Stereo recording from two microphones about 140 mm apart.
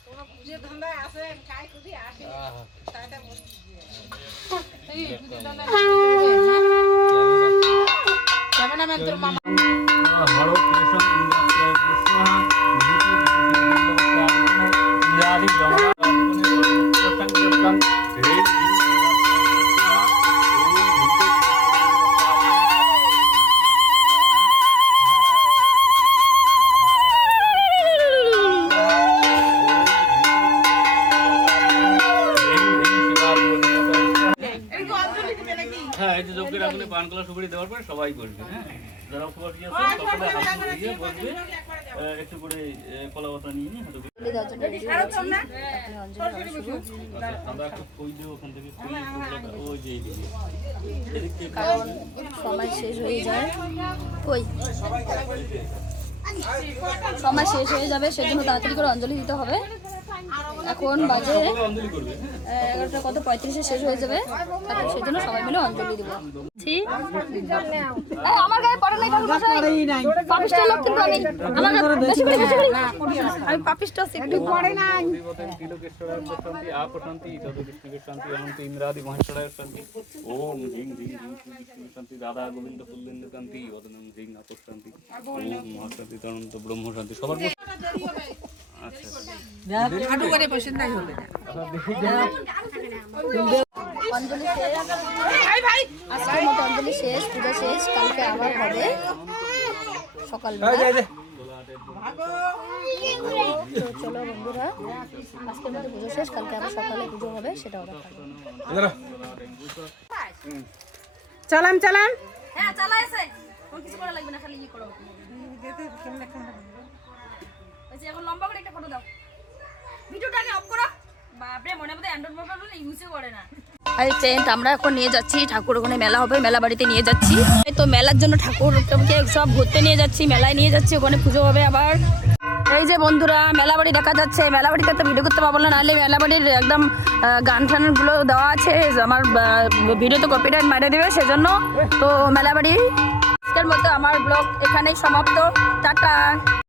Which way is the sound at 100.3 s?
25° left (ahead or behind).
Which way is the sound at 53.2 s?
60° left (ahead or behind).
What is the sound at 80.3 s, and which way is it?
Speech, 55° left (ahead or behind).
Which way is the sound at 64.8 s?
45° left (ahead or behind).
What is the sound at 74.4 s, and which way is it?
A woman's voice, 25° right (ahead or behind).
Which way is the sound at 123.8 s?
5° right (ahead or behind).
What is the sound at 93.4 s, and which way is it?
Speech, 90° right.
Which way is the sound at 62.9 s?
55° left (ahead or behind).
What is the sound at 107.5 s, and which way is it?
Speech, 65° left (ahead or behind).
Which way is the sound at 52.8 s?
40° left (ahead or behind).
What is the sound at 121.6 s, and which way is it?
Speech, 5° left (ahead or behind).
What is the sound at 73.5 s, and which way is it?
Speech, 25° left (ahead or behind).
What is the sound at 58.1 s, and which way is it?
A woman's voice, 45° left (ahead or behind).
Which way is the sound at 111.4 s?
10° right (ahead or behind).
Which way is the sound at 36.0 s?
35° right (ahead or behind).